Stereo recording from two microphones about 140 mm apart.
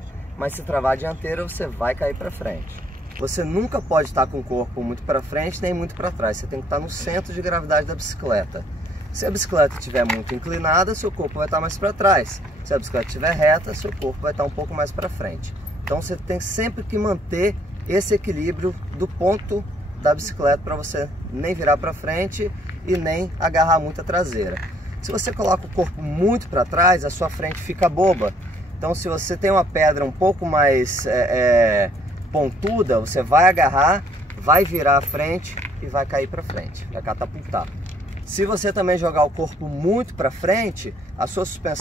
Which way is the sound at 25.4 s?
25° right (ahead or behind).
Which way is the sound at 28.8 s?
15° right (ahead or behind).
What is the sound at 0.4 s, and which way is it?
Speech, 15° left (ahead or behind).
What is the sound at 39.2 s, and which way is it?
Speech, 25° right (ahead or behind).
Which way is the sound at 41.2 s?
20° right (ahead or behind).